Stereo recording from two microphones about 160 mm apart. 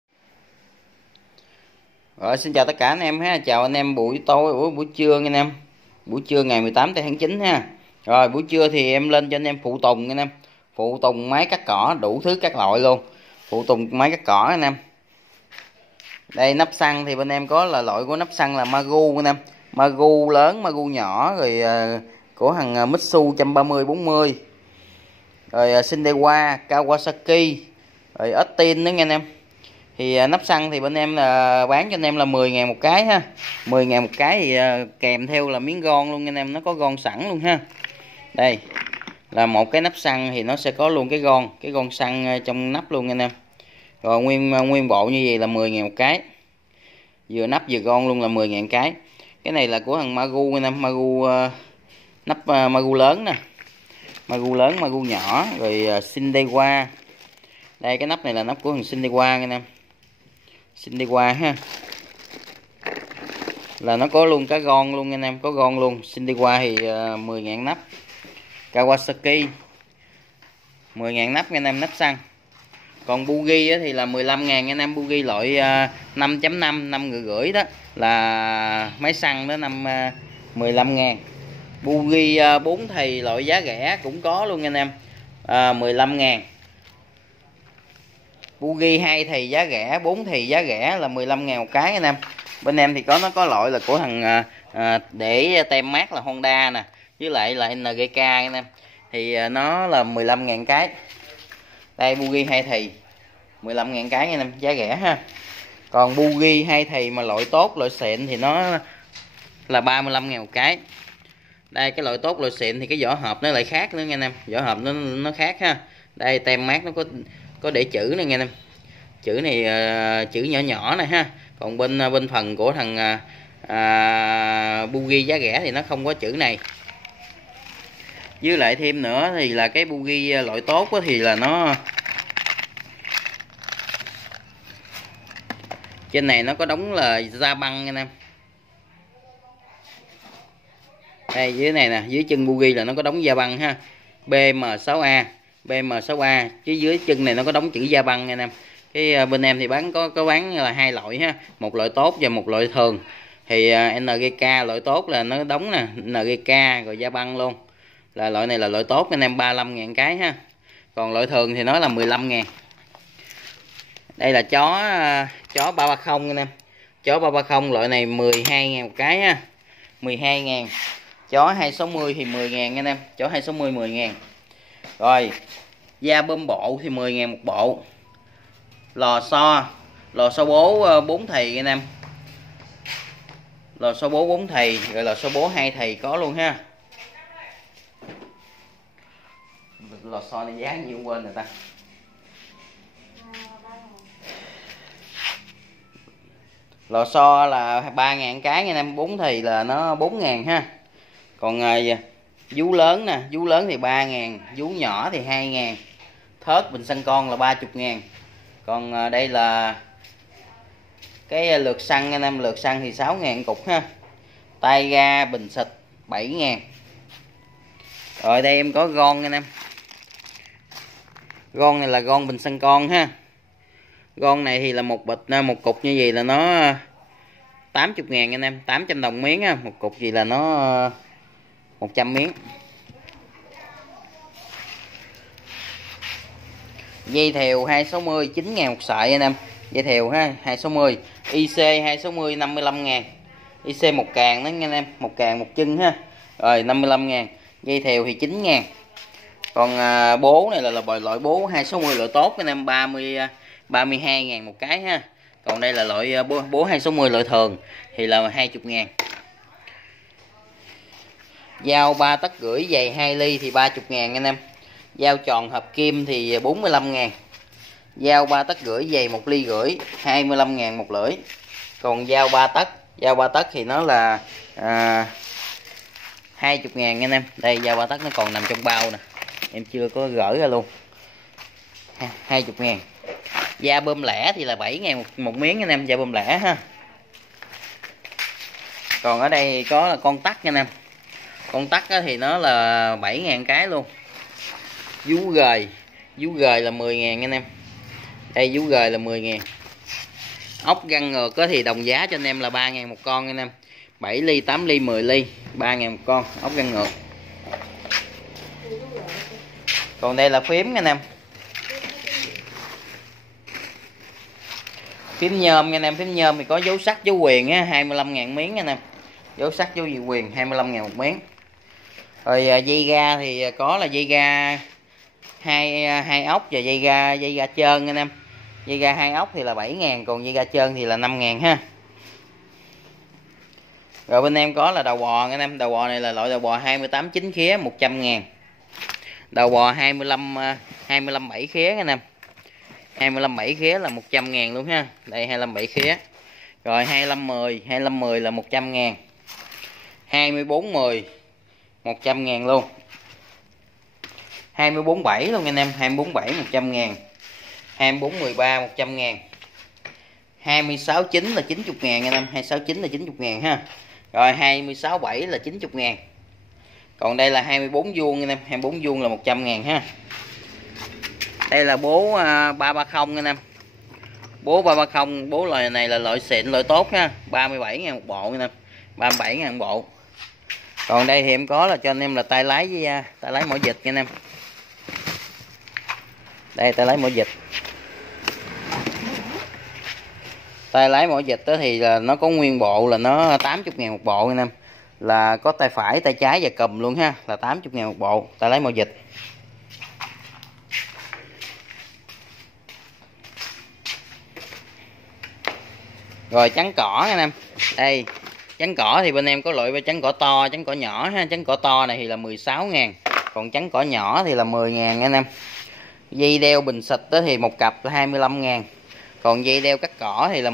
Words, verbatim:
Rồi, xin chào tất cả anh em ha, chào anh em buổi tối, buổi, buổi trưa nha anh em. Buổi trưa ngày mười tám tháng chín ha. Rồi buổi trưa thì em lên cho anh em phụ tùng anh em. Phụ tùng máy cắt cỏ đủ thứ các loại luôn. Phụ tùng máy cắt cỏ anh em. Đây nắp xăng thì bên em có là loại của nắp xăng là Magu anh em. Magu lớn, Magu nhỏ, rồi uh, của thằng Mitsu một ba mươi bốn mươi. Rồi uh, Shindewa, Kawasaki, rồi Austin nữa nha anh em. Thì uh, nắp xăng thì bên em là uh, bán cho anh em là mười ngàn một cái ha. mười ngàn một cái thì uh, kèm theo là miếng gon luôn anh em, nó có gon sẵn luôn ha. Đây là một cái nắp xăng thì nó sẽ có luôn cái gon, cái gon xăng trong nắp luôn anh em. Rồi nguyên nguyên bộ như vậy là mười ngàn một cái. Vừa nắp vừa gon luôn là mười ngàn cái. Cái này là của thằng Magu anh em, Magu uh, nắp uh, Magu lớn nè. Magu lớn, Magu nhỏ, rồi uh, Shindewa. Đây cái nắp này là nắp của thằng Shindewa anh em. Shindewa ha. Là nó có luôn cái gon luôn anh em, có gon luôn. Shindewa thì uh, mười ngàn nắp. Kawasaki mười ngàn nắp anh em, nắp xăng. Còn Bugi thì là mười lăm ngàn anh em. Bugi loại năm chấm năm, năm rưỡi rưỡi đó là máy xăng đó, năm mười lăm ngàn. Bugi bốn thì loại giá rẻ cũng có luôn anh em, à, mười lăm ngàn. Bugi hai thì giá rẻ, bốn thì giá rẻ là mười lăm ngàn một cái anh em. Bên em thì có nó có loại là của thằng à, để tem mát là Honda nè, với lại là en giê ca anh em. Thì nó là mười lăm ngàn cái. Đây Bugi hai thì mười lăm ngàn cái anh em, giá rẻ ha. Còn Bugi hai thì mà loại tốt, loại xịn thì nó là ba mươi lăm ngàn một cái. Đây cái loại tốt, loại xịn thì cái vỏ hộp nó lại khác nữa nha anh em. Vỏ hộp nó nó khác ha. Đây tem mát nó có có để chữ này nha anh em. Chữ này uh, chữ nhỏ nhỏ này ha. Còn bên bên phần của thằng uh, Bugi giá rẻ thì nó không có chữ này. Với lại thêm nữa thì là cái Bugi loại tốt thì là nó trên này nó có đóng là da băng anh em. Đây dưới này nè, dưới chân Bugi là nó có đóng da băng ha. B M sáu A, B M sáu A, chứ dưới chân này nó có đóng chữ da băng anh em. Cái bên em thì bán có có bán là hai loại ha, một loại tốt và một loại thường. Thì en giê ca loại tốt là nó đóng nè, en giê ca rồi da băng luôn. Là loại này là loại tốt anh em, ba mươi lăm ngàn cái ha. Còn loại thường thì nó là mười lăm ngàn. Đây là chó chó ba ba không anh em. Chó ba ba không loại này mười hai ngàn một cái ha. mười hai ngàn. Chó hai sáu mươi thì mười ngàn anh em. Chó hai sáu mươi mười ngàn. Rồi, da bơm bộ thì mười ngàn một bộ. Lò xo, lò xo bố bốn thì anh em. Lò xo bố bốn thì, rồi lò xo bố hai thì có luôn ha. Lò xo này giá nhiêu quên rồi ta. Lò xo là ba ngàn cái anh em, bốn thì là nó bốn ngàn ha. Còn uh, vú lớn nè, vú lớn thì ba ngàn, vú nhỏ thì hai ngàn. Thớt bình xăng con là ba mươi ngàn. Còn uh, đây là cái lượt xăng anh em, lượt xăng thì sáu ngàn cục ha. Tay ga bình xịt bảy ngàn. Rồi đây em có gon anh em. Gon này là gon bình xăng con ha. Ron này thì là một bịch, một cục như vậy là nó tám mươi ngàn anh em, tám trăm đồng miếng á, một cục gì là nó một trăm miếng. Dây thèo hai sáu mươi chín ngàn một sợi anh em. Dây thèo ha, hai sáu mươi, i xê hai sáu mươi năm mươi lăm ngàn. i xê một càng đó anh em, một càng một chân ha. Rồi năm mươi lăm ngàn. Dây thèo thì chín ngàn. Còn à, bố này là, là loại loại bố hai sáu mươi loại tốt anh em, ba mươi ba mươi hai ngàn một cái ha. Còn đây là loại bố, bố hai sáu mươi loại thường thì là hai mươi ngàn. Dao ba tấc rưỡi dày hai ly thì ba mươi ngàn anh em. Dao tròn hợp kim thì bốn mươi lăm ngàn. Dao ba tấc rưỡi dày một ly rưỡi hai mươi lăm ngàn một lưỡi. Còn dao ba tấc, dao ba tấc thì nó là à, hai mươi ngàn anh em. Đây dao ba tấc nó còn nằm trong bao nè, em chưa có gỡ ra luôn. hai mươi ngàn. Da bơm lẻ thì là bảy ngàn một, một miếng anh em, da bơm lẻ ha. Còn ở đây có là con tắc anh em. Con tắc thì nó là bảy ngàn cái luôn. Vú gời, vú gời là mười ngàn anh em. Đây vú gời là mười ngàn. Ốc găng ngược thì đồng giá cho anh em là ba ngàn một con anh em. bảy ly, tám ly, mười ly, ba ngàn một con ốc găng ngược. Còn đây là phím anh em. Phím nhôm anh em, phím nhôm thì có dấu sắt dấu quyền á, hai mươi lăm ngàn miếng anh em. Dấu sắt dấu quyền hai mươi lăm ngàn một miếng. Rồi dây ga thì có là dây ga hai hai ốc và dây ga dây ga trơn anh em. Dây ga hai ốc thì là bảy ngàn, còn dây ga trơn thì là năm ngàn ha. Rồi bên em có là đầu bò anh em, đầu bò này là loại đầu bò hai mươi tám chín khía một trăm ngàn. Đầu bò hai mươi lăm hai mươi lăm bảy khía anh em. hai mươi lăm bảy khía là một trăm ngàn luôn ha. Đây hai mươi lăm bảy khía. Rồi hai mươi lăm mười, hai mươi lăm mười là một trăm ngàn. hai mươi bốn mười một trăm ngàn luôn. hai mươi bốn bảy luôn anh em, hai mươi bốn bảy một trăm ngàn. hai mươi bốn mười ba một trăm ngàn. hai mươi sáu chín là chín mươi ngàn anh em, hai mươi sáu chín là chín mươi ngàn ha. Rồi hai mươi sáu bảy là chín mươi ngàn. Còn đây là hai mươi bốn vuông anh em, hai mươi bốn vuông là một trăm ngàn ha. Đây là bố ba ba không anh em. Bố ba ba không, bố loại này là loại xịn, loại tốt ha, ba mươi bảy ngàn một bộ anh em, ba mươi bảy ngàn một bộ. Còn đây thì em có là cho anh em là tay lái với tay lái mỏ vịt anh em. Đây tay lái mỏ vịt. Tay lái mỏ vịt đó thì là nó có nguyên bộ là nó tám mươi ngàn một bộ anh em. Là có tay phải, tay trái và cùm luôn ha, là tám mươi ngàn một bộ tay lái mỏ vịt. Rồi trắng cỏ anh em. Đây, trắng cỏ thì bên em có loại trắng cỏ to, trắng cỏ nhỏ ha. Trắng cỏ to này thì là mười sáu ngàn, còn trắng cỏ nhỏ thì là mười ngàn anh em. Dây đeo bình xịt đó thì một cặp là hai mươi lăm ngàn, còn dây đeo cắt cỏ thì là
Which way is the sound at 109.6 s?
Centre (ahead or behind).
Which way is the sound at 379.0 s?
15° right (ahead or behind).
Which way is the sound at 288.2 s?
20° right (ahead or behind).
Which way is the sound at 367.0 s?
Centre (ahead or behind).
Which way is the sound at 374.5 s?
10° right (ahead or behind).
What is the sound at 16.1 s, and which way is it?
A man's voice, 5° right (ahead or behind).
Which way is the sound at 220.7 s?
15° right (ahead or behind).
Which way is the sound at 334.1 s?
10° right (ahead or behind).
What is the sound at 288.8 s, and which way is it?
Speech, 5° right (ahead or behind).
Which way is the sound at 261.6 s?
5° right (ahead or behind).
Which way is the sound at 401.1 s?
15° right (ahead or behind).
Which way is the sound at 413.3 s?
10° left (ahead or behind).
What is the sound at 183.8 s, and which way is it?
Speech, 5° right (ahead or behind).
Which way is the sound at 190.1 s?
5° right (ahead or behind).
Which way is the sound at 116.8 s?
Centre (ahead or behind).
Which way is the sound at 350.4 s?
Centre (ahead or behind).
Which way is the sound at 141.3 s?
Centre (ahead or behind).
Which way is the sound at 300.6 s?
5° right (ahead or behind).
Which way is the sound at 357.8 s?
5° left (ahead or behind).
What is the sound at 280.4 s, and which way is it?
Speech, 15° right (ahead or behind).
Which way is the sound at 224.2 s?
10° right (ahead or behind).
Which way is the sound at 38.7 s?
25° right (ahead or behind).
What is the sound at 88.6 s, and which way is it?
Speech, 15° right (ahead or behind).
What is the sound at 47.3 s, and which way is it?
A man's voice, centre (ahead or behind).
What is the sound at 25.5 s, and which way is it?
Speech, 10° right (ahead or behind).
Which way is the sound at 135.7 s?
5° right (ahead or behind).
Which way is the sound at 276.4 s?
10° right (ahead or behind).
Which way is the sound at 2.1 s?
10° right (ahead or behind).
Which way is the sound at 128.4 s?
10° right (ahead or behind).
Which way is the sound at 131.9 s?
25° right (ahead or behind).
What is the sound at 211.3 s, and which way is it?
Speech, 5° left (ahead or behind).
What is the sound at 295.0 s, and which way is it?
Speech, 20° right (ahead or behind).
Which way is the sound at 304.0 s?
Centre (ahead or behind).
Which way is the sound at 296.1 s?
5° right (ahead or behind).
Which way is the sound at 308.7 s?
20° left (ahead or behind).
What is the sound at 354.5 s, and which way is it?
Speech, 10° right (ahead or behind).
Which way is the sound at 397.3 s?
5° left (ahead or behind).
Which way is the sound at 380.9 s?
10° right (ahead or behind).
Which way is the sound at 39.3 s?
5° right (ahead or behind).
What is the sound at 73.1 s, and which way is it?
Speech, 10° right (ahead or behind).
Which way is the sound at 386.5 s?
15° right (ahead or behind).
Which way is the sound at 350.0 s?
Centre (ahead or behind).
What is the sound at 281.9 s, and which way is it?
Speech, 10° right (ahead or behind).